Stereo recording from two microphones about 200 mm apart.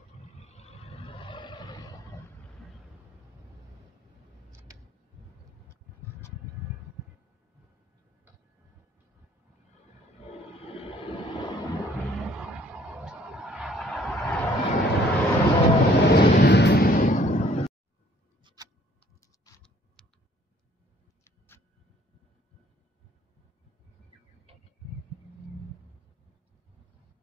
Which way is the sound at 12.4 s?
5° right (ahead or behind).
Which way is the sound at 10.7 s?
25° left (ahead or behind).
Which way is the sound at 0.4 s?
35° left (ahead or behind).